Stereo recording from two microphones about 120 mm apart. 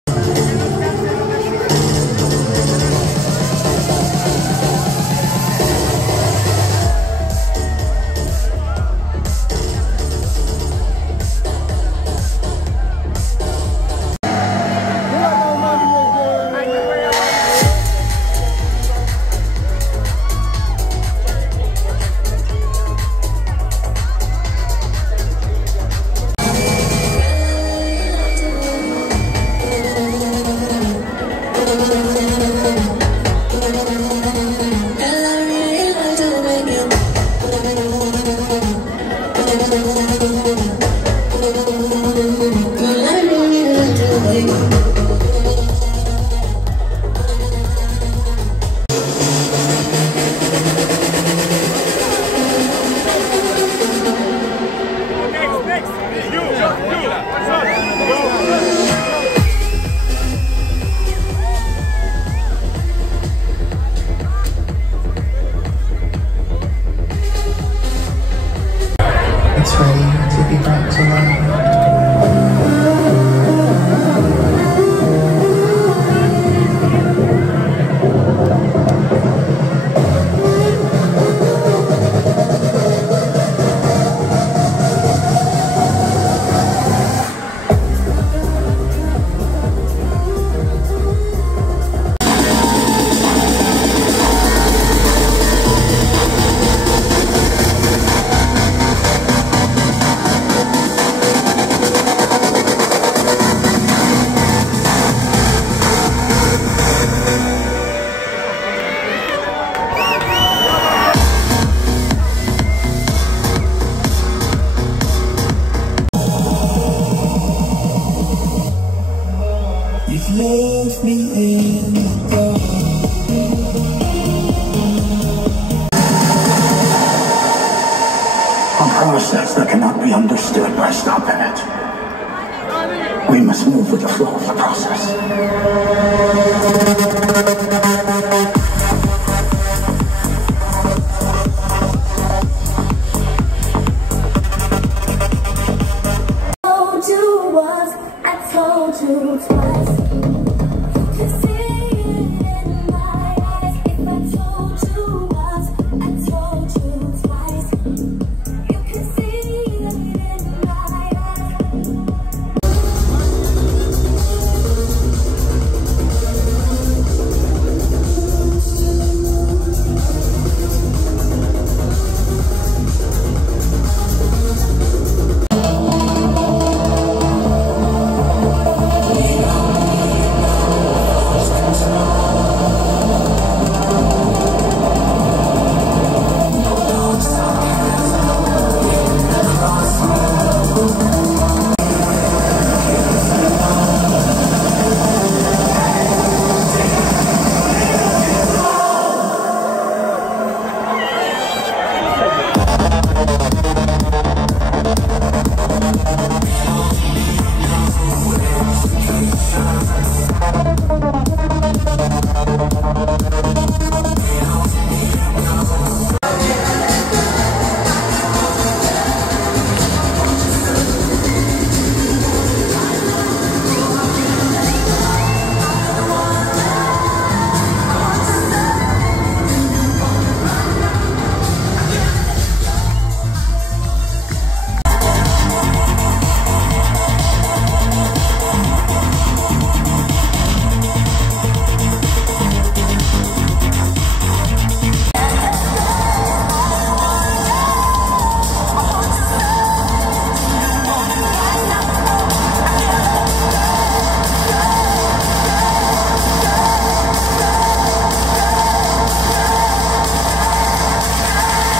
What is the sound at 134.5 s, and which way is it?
Music, 55° right (ahead or behind).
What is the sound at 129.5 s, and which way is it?
Speech, 55° right (ahead or behind).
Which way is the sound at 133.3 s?
60° right (ahead or behind).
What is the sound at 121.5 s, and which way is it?
Music, 90° right.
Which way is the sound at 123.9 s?
80° right.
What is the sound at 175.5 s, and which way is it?
Music, 45° right (ahead or behind).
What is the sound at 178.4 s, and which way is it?
Music, 35° right (ahead or behind).